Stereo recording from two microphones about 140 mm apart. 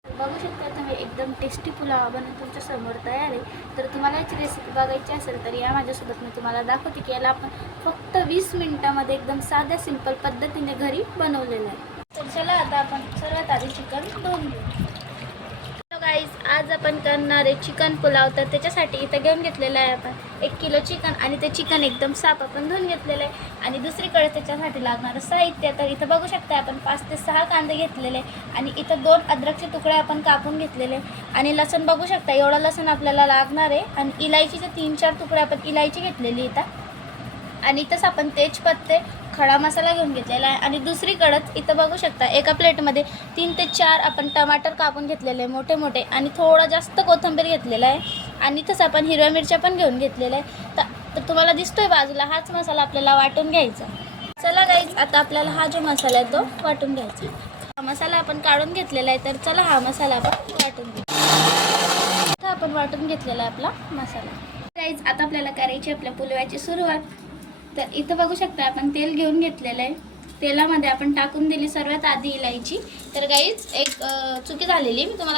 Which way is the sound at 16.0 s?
75° left (ahead or behind).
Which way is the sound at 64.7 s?
90° right.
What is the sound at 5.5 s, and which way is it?
A woman's voice, 90° right.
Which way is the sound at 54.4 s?
40° right (ahead or behind).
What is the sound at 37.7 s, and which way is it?
A woman's voice, 45° left (ahead or behind).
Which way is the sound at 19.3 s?
70° left (ahead or behind).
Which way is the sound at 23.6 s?
65° left (ahead or behind).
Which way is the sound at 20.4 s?
90° left.